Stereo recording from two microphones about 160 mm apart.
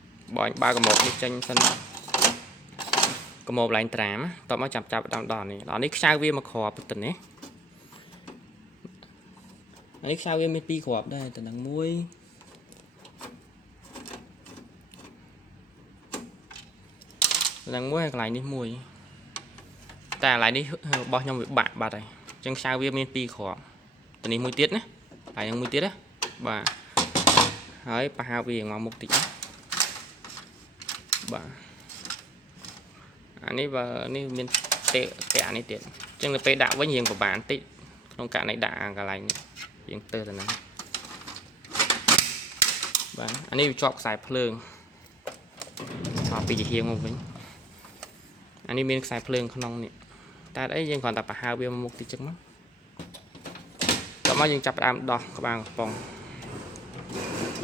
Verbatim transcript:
bỏ anh ba cái một đi tranh sân cái một là anh trám tao mới chập chập đòn đòn này đó này sao viên mà khọp tình ấy này sao viên mới pi khọp đây tình đằng muối đằng muối lại đi mùi ta lại đi bao nhiêu việc bạn bà này chân sao viên mới pi khọp tình này mùi tiết nhé lại những mùi tiết á bà ấy bà hao viên mà một tí bà anh ấy và này mình tệ kẻ này tiền chân là phải đạo với nhiều của bạn tí trong cả này đã cả lành những từ này và anh ấy chọn xài phơi họ bị hiền một mình anh ấy mình xài phơi không nông nè ta đấy nhưng còn tập hao viên một tí chân mắt có mấy những chập đam đo các bạn phòng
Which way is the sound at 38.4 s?
Centre (ahead or behind).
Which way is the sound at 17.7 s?
25° left (ahead or behind).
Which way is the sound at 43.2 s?
30° left (ahead or behind).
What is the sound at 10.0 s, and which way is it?
Speech, 50° left (ahead or behind).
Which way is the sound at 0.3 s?
10° left (ahead or behind).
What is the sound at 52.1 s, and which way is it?
Speech, 30° left (ahead or behind).